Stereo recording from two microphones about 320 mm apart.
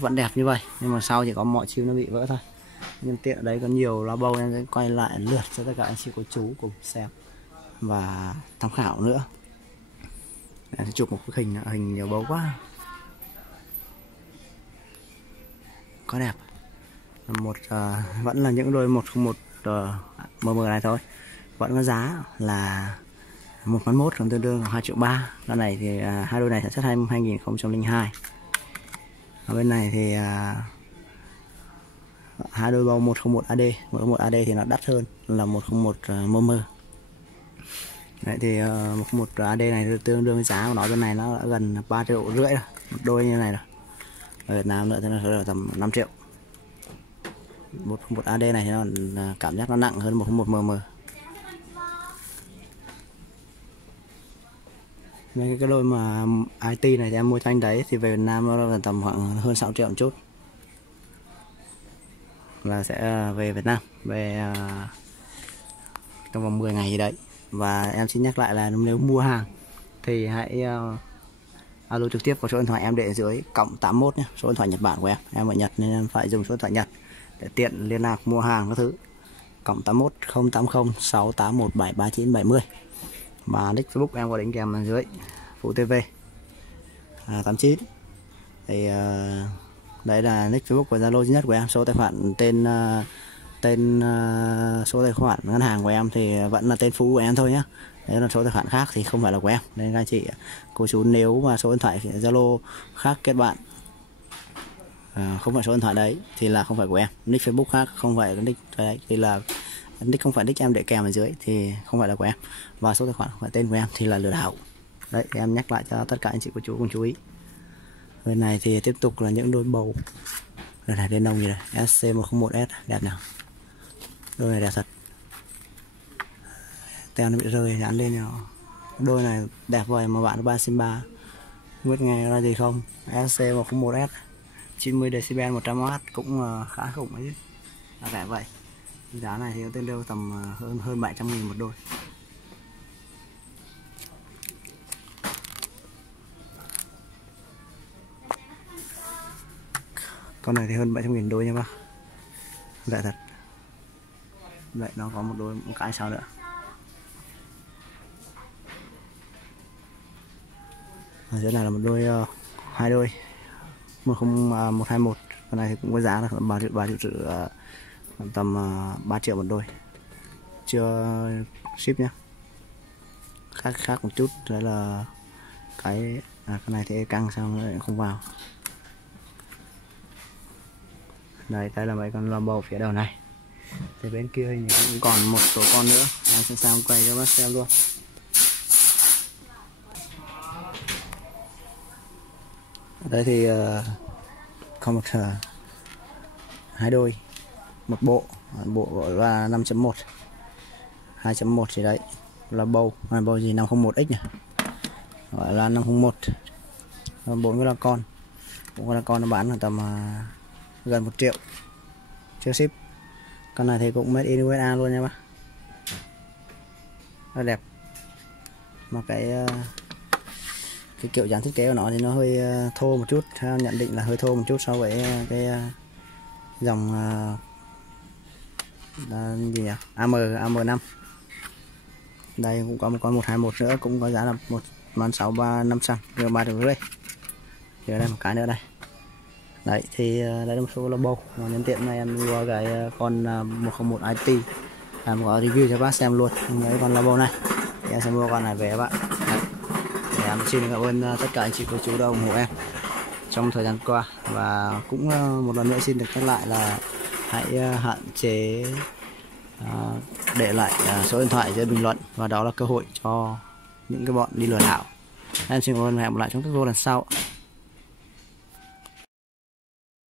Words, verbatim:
Vẫn đẹp như vậy nhưng mà sau chỉ có mọi chim nó bị vỡ thôi. Nhân tiện ở đấy có nhiều lá bầu nên sẽ quay lại lượt cho tất cả anh chị cô chú cùng xem và tham khảo nữa. Em sẽ chụp một bức hình hình nhiều bầu quá, quá đẹp. Một uh, vẫn là những đôi một không một uh, mờ mờ này thôi, vẫn có giá là một vạn mốt, còn tương đương hai triệu ba. Đoạn này thì uh, hai đôi này sản xuất hai nghìn không trăm lẻ hai. Ở bên này thì uh, hai đôi bầu một không một A D, một không một A D thì nó đắt hơn là một không một uh, mờ mờ. Đấy thì uh, một không một A D này tương đương với giá của nó bên này nó đã gần ba triệu rưỡi rồi, một đôi như này rồi. Ở Việt Nam nữa thì nó là tầm năm triệu. một không một A D này thì nó cảm giác nó nặng hơn một không một mờ mờ. Mấy cái đôi mà I T này thì em mua cho anh đấy thì về Việt Nam nó là tầm khoảng hơn sáu triệu một chút, là sẽ về Việt Nam về uh, trong vòng mười ngày gì đấy. Và em xin nhắc lại là nếu mua hàng thì hãy uh, alo trực tiếp vào số điện thoại em để ở dưới cộng tám mốt nhé, số điện thoại Nhật Bản của em. Em ở Nhật nên em phải dùng số điện thoại Nhật để tiện liên lạc mua hàng các thứ. Cộng tám mốt không tám không sáu tám một bảy ba chín bảy mươi. Và nick Facebook em có đính kèm ở dưới Phụ ti vi à, tám chín. Thì uh, đấy là nick Facebook và Zalo duy nhất của em. Số tài khoản tên uh, tên uh, số tài khoản ngân hàng của em thì vẫn là tên Phú của em thôi nhé. Đấy là số tài khoản khác thì không phải là của em. Nên các anh chị cô chú nếu mà số điện thoại Zalo khác kết bạn à, không phải số điện thoại đấy thì là không phải của em. Nick Facebook khác không phải cái nick đấy thì là nick không phải nick em để kèm ở dưới thì không phải là của em. Và số tài khoản không phải tên của em thì là lừa đảo. Đấy thì em nhắc lại cho tất cả anh chị cô chú cùng chú ý. Bên này thì tiếp tục là những đôi bầu. Đây này đen đông gì này, S C một không một S đẹp nào. Đôi này đẹp thật. Teo nó bị rơi dán lên nào. Đôi này đẹp vậy mà bạn ba sim ba biết nghe ra gì không. S C một không một S chín mươi decibel một trăm oát cũng khá khủng ấy chứ. Là rẻ vậy. Giá này thì tương đương tầm hơn hơn bảy trăm nghìn một đôi. Con này thì hơn bảy trăm nghìn đôi nha bác. Rẻ thật. Vậy nó có một đôi một cái sao nữa. Ở dưới này là một đôi uh, hai đôi một không một hai một. Con này thì cũng có giá là ba triệu ba triệu rưỡi, uh, tầm uh, ba triệu một đôi. Chưa ship nhá. Khác khác một chút đấy là cái à, cái này thì căng xong lại không vào. Đây, đây là mấy con loa bầu phía đầu này. Thì bên kia hình như cũng còn một số con nữa. Em sẽ sang quay cho bác xem luôn. Ở đây thì uh, có một uh, hai đôi, một bộ, bộ gọi là năm chấm một, hai chấm một gì đấy. Là bầu, là bầu gì năm không một X nhỉ? Gọi là năm không một. Bốn cái là con. Bốn cái là con nó bán là tầm uh, gần một triệu chưa ship. Con này thì cũng made in u ét a luôn nha bác. Rất đẹp. Mà cái cái kiểu dáng thiết kế của nó thì nó hơi thô một chút, theo nhận định là hơi thô một chút so với cái dòng uh, gì nhỉ? A M A M năm. Đây cũng có một con một hai một nữa, cũng có giá là một万sáu ba năm trăm, gần ba triệu rưỡi. Thì ở đây một cái nữa đây. Đấy thì đây là một số loa bầu. Và nhân tiện này em mua cái con một không một I T làm có review cho bác xem luôn mấy con loa bầu này. Thì em sẽ mua con này về các bạn. Đấy. Thì em xin cảm ơn tất cả anh chị cô chú đã ủng hộ em trong thời gian qua. Và cũng một lần nữa xin được nhắc lại là hãy hạn chế để lại số điện thoại dưới bình luận, và đó là cơ hội cho những cái bọn đi lừa đảo. Em xin cảm ơn và hẹn gặp lại trong các video lần sau.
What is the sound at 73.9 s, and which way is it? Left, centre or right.
Speech, left.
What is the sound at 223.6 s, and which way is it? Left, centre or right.
Speech, left.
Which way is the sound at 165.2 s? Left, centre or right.
Left.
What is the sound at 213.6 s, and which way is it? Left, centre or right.
Speech, left.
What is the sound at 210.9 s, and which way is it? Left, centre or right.
Speech, centre.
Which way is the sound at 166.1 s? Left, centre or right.
Centre.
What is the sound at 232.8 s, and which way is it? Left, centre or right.
Speech, left.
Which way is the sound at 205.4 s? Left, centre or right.
Left.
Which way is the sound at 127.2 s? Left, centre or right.
Left.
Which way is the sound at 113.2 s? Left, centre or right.
Left.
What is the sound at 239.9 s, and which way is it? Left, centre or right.
Speech, centre.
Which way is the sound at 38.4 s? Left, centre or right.
Left.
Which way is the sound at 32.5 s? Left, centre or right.
Centre.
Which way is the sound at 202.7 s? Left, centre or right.
Left.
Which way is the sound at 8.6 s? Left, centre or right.
Left.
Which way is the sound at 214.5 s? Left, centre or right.
Centre.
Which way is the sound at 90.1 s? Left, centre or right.
Left.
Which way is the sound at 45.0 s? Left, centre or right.
Left.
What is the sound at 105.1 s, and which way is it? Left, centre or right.
Speech, left.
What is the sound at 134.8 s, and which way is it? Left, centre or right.
Speech, centre.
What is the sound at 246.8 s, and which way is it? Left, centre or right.
Speech, left.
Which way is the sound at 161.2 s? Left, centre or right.
Left.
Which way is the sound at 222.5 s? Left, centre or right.
Centre.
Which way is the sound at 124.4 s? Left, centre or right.
Left.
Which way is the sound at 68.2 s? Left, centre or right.
Left.